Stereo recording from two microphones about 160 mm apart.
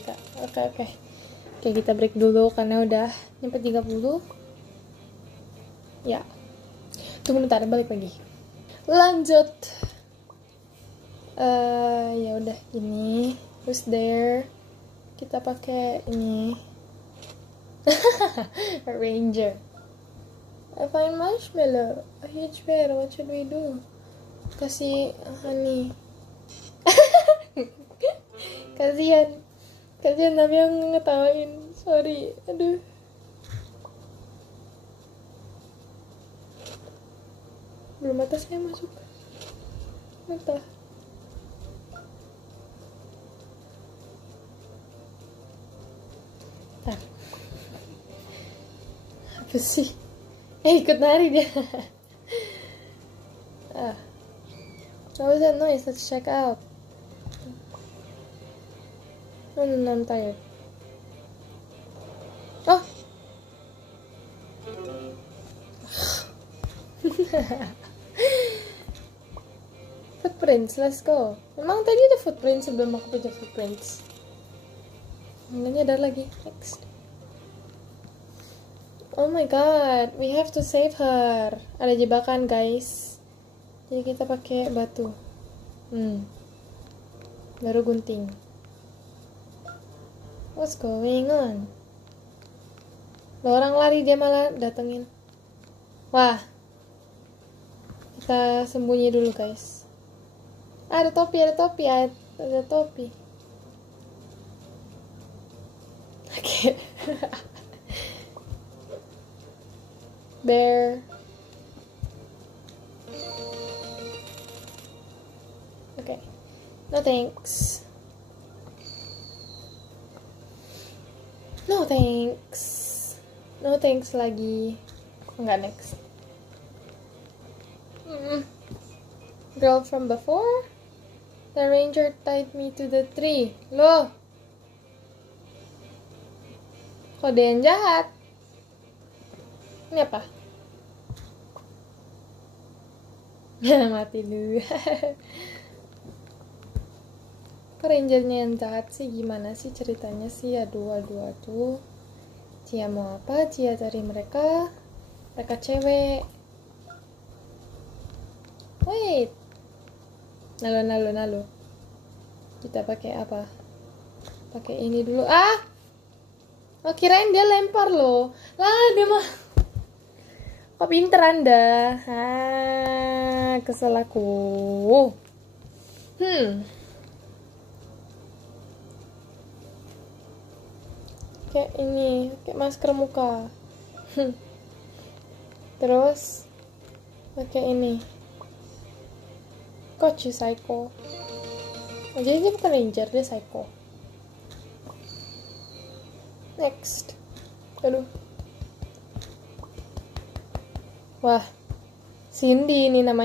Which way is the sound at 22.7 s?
20° left (ahead or behind).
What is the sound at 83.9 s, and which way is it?
Speech, 30° left (ahead or behind).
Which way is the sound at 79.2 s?
25° left (ahead or behind).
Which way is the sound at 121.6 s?
20° left (ahead or behind).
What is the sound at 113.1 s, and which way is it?
Music, 50° right (ahead or behind).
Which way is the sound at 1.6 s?
15° left (ahead or behind).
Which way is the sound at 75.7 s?
25° left (ahead or behind).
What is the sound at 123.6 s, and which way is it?
A child's voice, 20° left (ahead or behind).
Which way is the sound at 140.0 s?
30° left (ahead or behind).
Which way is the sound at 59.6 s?
20° left (ahead or behind).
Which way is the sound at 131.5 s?
25° left (ahead or behind).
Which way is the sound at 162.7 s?
30° left (ahead or behind).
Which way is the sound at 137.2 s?
30° left (ahead or behind).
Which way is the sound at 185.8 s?
25° left (ahead or behind).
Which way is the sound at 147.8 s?
30° left (ahead or behind).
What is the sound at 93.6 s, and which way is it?
Speech, 30° left (ahead or behind).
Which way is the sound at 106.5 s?
35° left (ahead or behind).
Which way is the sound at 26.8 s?
25° left (ahead or behind).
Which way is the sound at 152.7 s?
25° left (ahead or behind).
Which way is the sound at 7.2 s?
25° left (ahead or behind).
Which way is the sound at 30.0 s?
20° left (ahead or behind).